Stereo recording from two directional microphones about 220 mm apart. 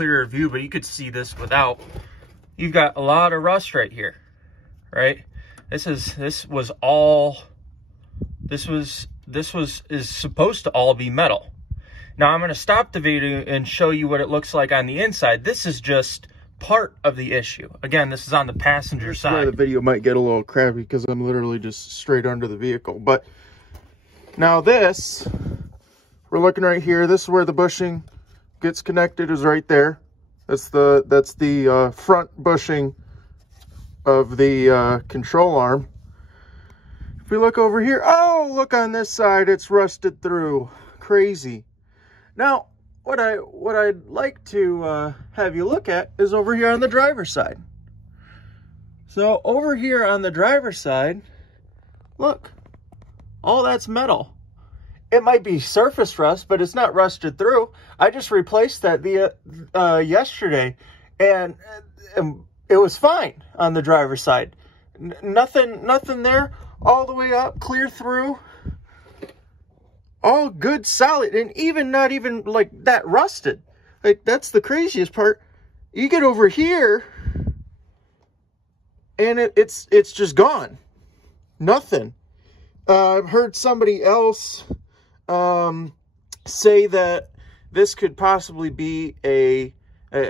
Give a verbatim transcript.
clearer view, but you could see this without. You've got a lot of rust right here, right? This is, this was all, this was, this was, is supposed to all be metal. Now I'm going to stop the video and show you what it looks like on the inside. This is just part of the issue. Again, this is on the passenger side. Where the video might get a little crappy because I'm literally just straight under the vehicle. But now this, we're looking right here. This is where the bushing gets connected, is right there. That's the that's the uh, front bushing of the uh, control arm. If we look over here, oh, look on this side, it's rusted through. Crazy. Now, what I what I'd like to uh, have you look at is over here on the driver's side. So over here on the driver's side, look, all that's metal. It might be surface rust, but it's not rusted through. I just replaced that the uh, yesterday, and, and it was fine on the driver's side. N nothing, nothing there. All the way up, clear through. All good, solid, and even not even like that rusted. Like, that's the craziest part. You get over here, and it, it's it's just gone. Nothing. Uh, I've heard somebody else um, say that this could possibly be a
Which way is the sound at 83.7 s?
25° left (ahead or behind).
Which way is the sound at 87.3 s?
Centre (ahead or behind).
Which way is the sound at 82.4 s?
25° left (ahead or behind).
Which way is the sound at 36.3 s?
Centre (ahead or behind).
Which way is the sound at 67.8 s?
Centre (ahead or behind).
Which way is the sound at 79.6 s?
Centre (ahead or behind).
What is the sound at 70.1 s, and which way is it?
Speech, 10° left (ahead or behind).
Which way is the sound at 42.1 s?
Centre (ahead or behind).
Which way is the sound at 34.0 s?
15° left (ahead or behind).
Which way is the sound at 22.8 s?
15° left (ahead or behind).